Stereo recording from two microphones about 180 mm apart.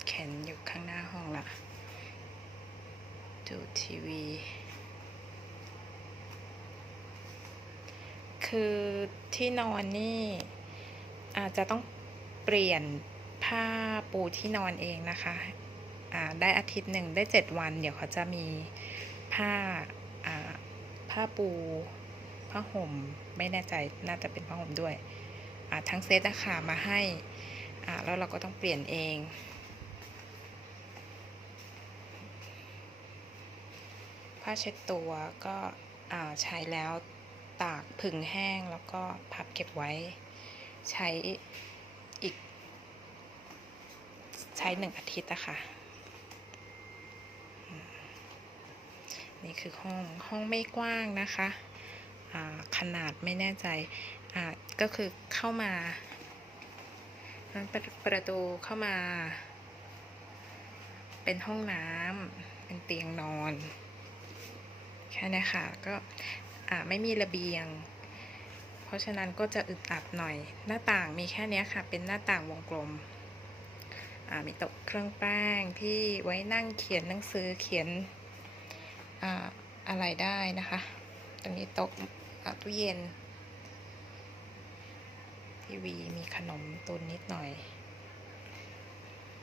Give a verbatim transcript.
เข็นอยู่ข้างหน้าห้องละดูทีวีคือที่นอนนี่อาจจะต้องเปลี่ยนผ้าปูที่นอนเองนะคะอ่าได้อาทิตย์หนึ่งได้เจ็ดวันเดี๋ยวเขาจะมีผ้าอ่าผ้าปูผ้าห่มไม่แน่ใจน่าจะเป็นผ้าห่มด้วยอ่าทั้งเซตนะคะมาให้อ่าแล้วเราก็ต้องเปลี่ยนเองผ้าเช็ดตัวก็อ่าใช้แล้วตากผึ่งแห้งแล้วก็พับเก็บไว้ใช้อีกใช้หนึ่งอาทิตย์นะคะนี่คือห้องห้องไม่กว้างนะคะอ่าขนาดไม่แน่ใจอ่าก็คือเข้ามาประประตูเข้ามาเป็นห้องน้ำเป็นเตียงนอนแค่นี้ค่ะก็อ่าไม่มีระเบียงเพราะฉะนั้นก็จะอึดอัดหน่อยหน้าต่างมีแค่นี้ค่ะเป็นหน้าต่างวงกลมอ่ามีโต๊ะเครื่องแป้งที่ไว้นั่งเขียนหนังสือเขียนอ่าอะไรได้นะคะตรงนี้โต๊ะตู้เย็นทีวีมีขนมตุนนิดหน่อย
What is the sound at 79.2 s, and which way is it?
A woman's voice, centre (ahead or behind).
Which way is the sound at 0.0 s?
Centre (ahead or behind).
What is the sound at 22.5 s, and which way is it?
Speech, 10° right (ahead or behind).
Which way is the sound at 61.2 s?
5° left (ahead or behind).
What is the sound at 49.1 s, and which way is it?
Speech, centre (ahead or behind).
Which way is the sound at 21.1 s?
20° right (ahead or behind).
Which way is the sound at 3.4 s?
Centre (ahead or behind).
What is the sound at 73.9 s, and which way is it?
Speech, 10° left (ahead or behind).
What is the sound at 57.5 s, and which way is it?
Speech, 10° left (ahead or behind).